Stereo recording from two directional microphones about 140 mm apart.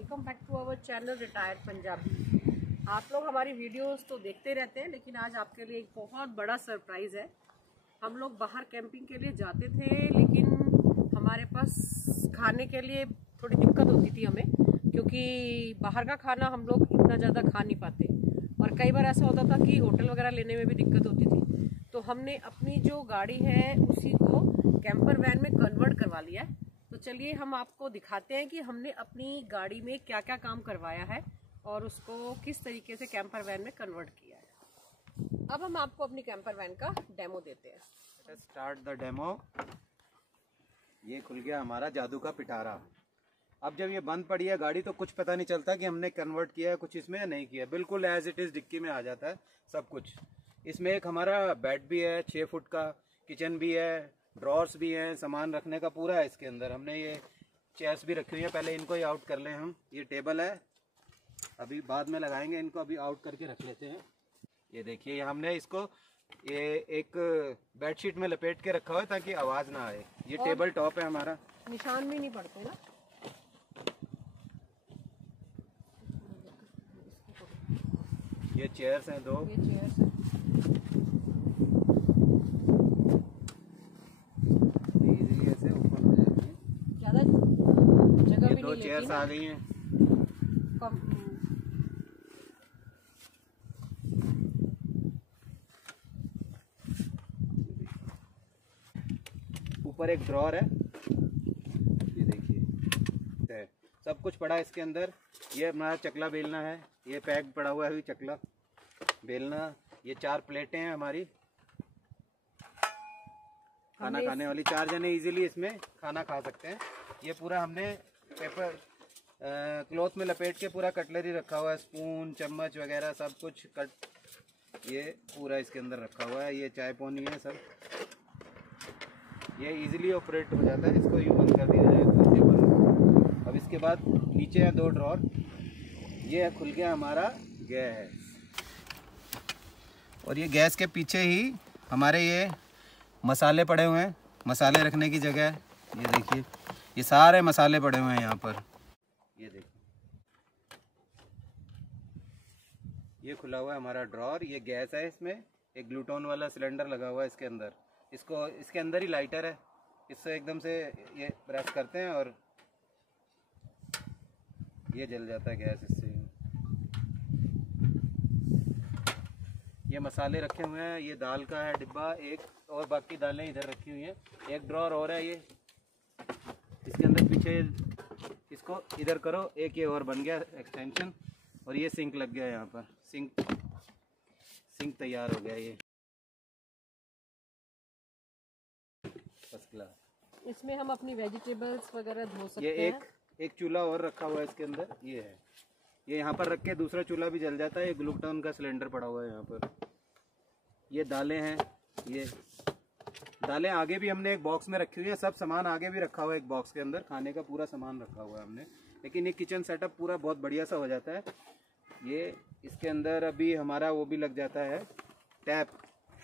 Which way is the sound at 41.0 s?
20° right (ahead or behind).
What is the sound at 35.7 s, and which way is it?
Speech, 25° right (ahead or behind).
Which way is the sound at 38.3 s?
5° right (ahead or behind).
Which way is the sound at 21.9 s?
5° right (ahead or behind).